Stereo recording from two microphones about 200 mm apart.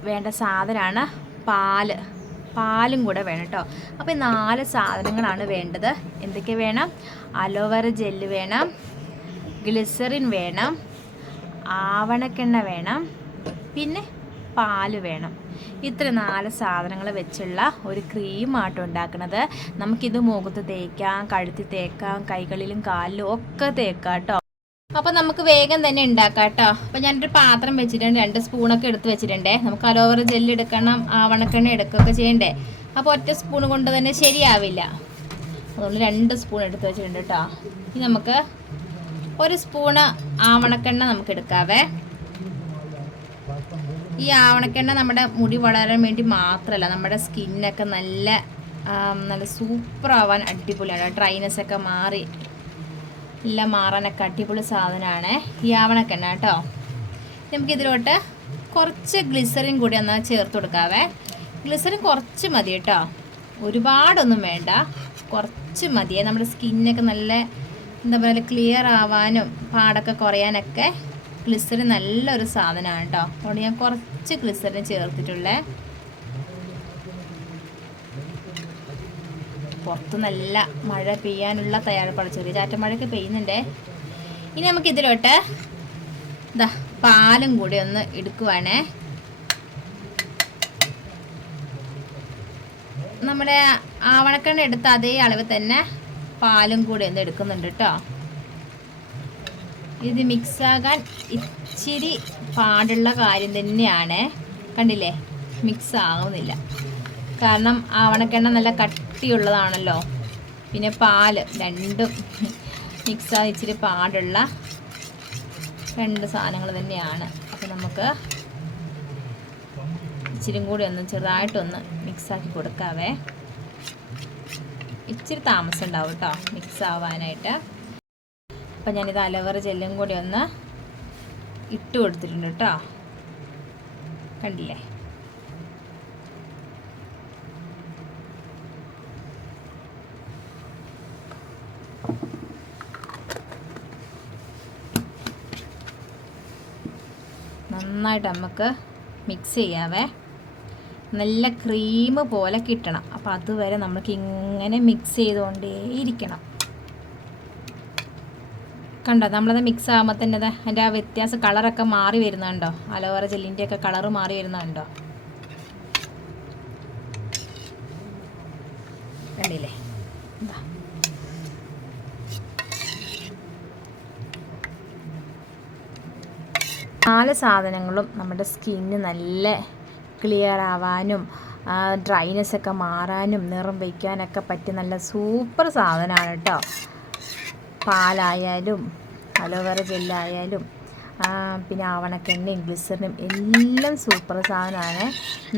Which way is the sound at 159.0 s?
25° left (ahead or behind).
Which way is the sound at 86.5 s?
40° left (ahead or behind).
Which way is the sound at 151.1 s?
25° left (ahead or behind).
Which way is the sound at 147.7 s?
25° left (ahead or behind).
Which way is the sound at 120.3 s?
25° left (ahead or behind).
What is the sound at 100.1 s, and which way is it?
A woman's voice, 35° left (ahead or behind).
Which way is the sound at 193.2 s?
5° right (ahead or behind).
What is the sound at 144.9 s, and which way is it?
Shuffling cards, 30° left (ahead or behind).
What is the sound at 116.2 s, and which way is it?
A woman's voice, 30° left (ahead or behind).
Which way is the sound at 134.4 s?
35° left (ahead or behind).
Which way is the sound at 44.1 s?
40° left (ahead or behind).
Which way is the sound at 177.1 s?
15° left (ahead or behind).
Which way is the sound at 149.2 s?
25° left (ahead or behind).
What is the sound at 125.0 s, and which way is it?
A woman's voice, 30° left (ahead or behind).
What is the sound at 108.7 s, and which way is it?
A woman's voice, 30° left (ahead or behind).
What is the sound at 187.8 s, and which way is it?
A woman's voice, 15° left (ahead or behind).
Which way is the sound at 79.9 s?
35° left (ahead or behind).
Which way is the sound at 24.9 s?
25° left (ahead or behind).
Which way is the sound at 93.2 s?
40° left (ahead or behind).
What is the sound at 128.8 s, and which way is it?
A woman's voice, 30° left (ahead or behind).